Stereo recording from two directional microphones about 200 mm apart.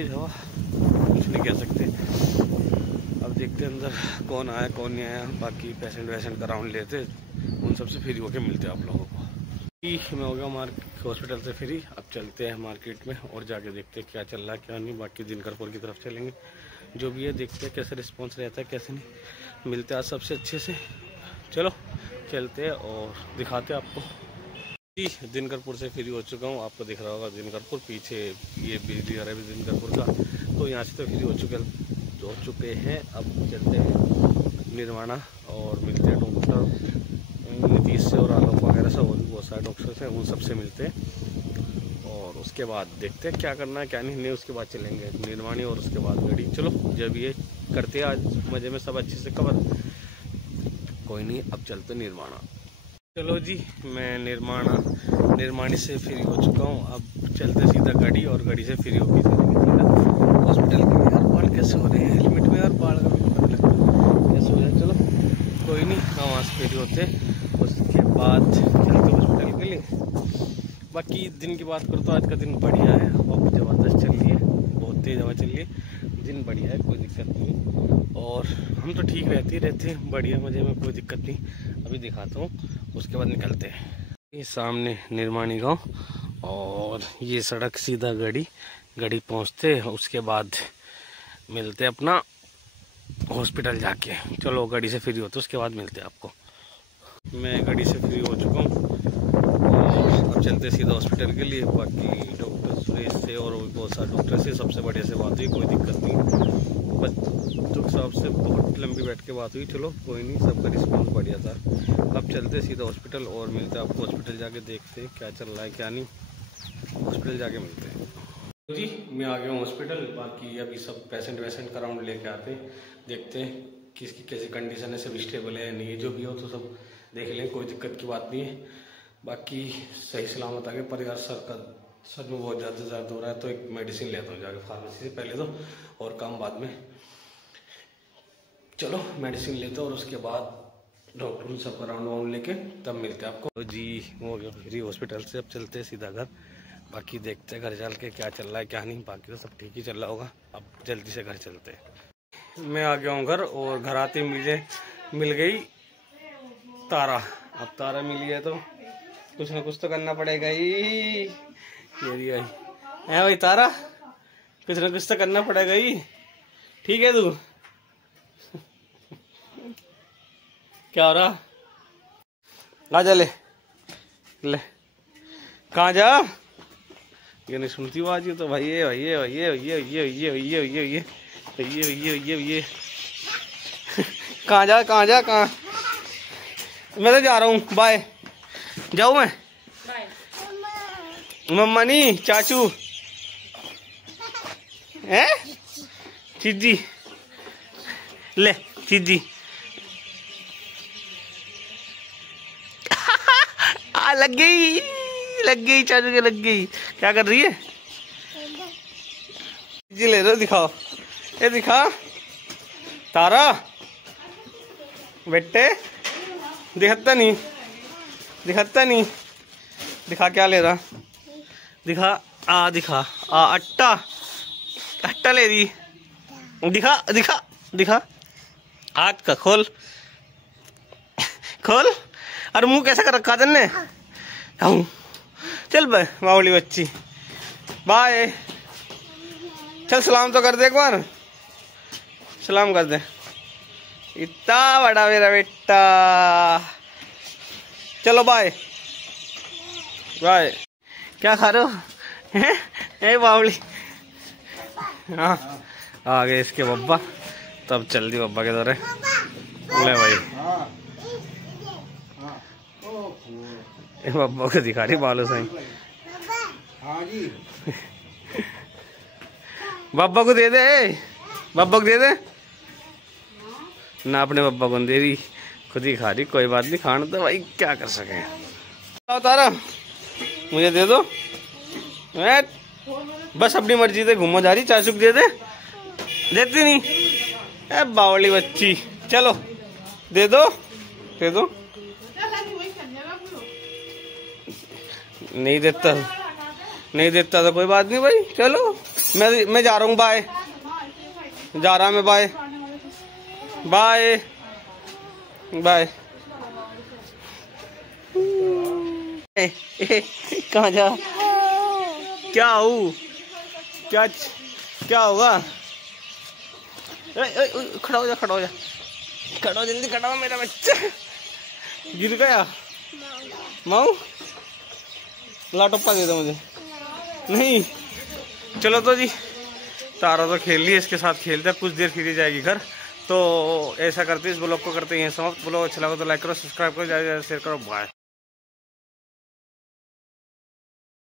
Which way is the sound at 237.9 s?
10° right (ahead or behind).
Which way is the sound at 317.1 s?
Centre (ahead or behind).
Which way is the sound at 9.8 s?
10° right (ahead or behind).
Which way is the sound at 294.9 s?
15° right (ahead or behind).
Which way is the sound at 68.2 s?
5° right (ahead or behind).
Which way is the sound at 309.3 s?
5° right (ahead or behind).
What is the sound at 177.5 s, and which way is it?
Speech, 5° right (ahead or behind).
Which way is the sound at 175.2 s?
15° right (ahead or behind).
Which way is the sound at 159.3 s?
20° right (ahead or behind).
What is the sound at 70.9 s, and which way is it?
Speech, 5° right (ahead or behind).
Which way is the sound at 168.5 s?
15° left (ahead or behind).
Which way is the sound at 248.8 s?
35° left (ahead or behind).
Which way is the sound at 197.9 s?
10° right (ahead or behind).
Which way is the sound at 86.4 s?
20° right (ahead or behind).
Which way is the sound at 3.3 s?
5° right (ahead or behind).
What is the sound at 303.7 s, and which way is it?
A man's voice, 10° right (ahead or behind).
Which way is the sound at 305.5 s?
15° right (ahead or behind).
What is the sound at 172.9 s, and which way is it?
A man's voice, 15° right (ahead or behind).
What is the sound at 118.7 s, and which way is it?
A man's voice, 5° right (ahead or behind).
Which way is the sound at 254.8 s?
10° right (ahead or behind).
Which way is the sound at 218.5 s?
10° right (ahead or behind).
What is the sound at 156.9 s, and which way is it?
Speech, 10° right (ahead or behind).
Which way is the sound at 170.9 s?
25° left (ahead or behind).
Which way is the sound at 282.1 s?
5° right (ahead or behind).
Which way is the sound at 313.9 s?
20° left (ahead or behind).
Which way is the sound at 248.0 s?
10° right (ahead or behind).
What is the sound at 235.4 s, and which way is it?
Speech, 5° right (ahead or behind).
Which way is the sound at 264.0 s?
10° right (ahead or behind).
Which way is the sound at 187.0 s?
10° right (ahead or behind).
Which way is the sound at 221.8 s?
10° right (ahead or behind).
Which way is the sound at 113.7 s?
5° right (ahead or behind).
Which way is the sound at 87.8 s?
25° right (ahead or behind).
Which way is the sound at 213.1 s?
10° right (ahead or behind).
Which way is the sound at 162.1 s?
15° left (ahead or behind).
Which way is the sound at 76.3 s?
15° right (ahead or behind).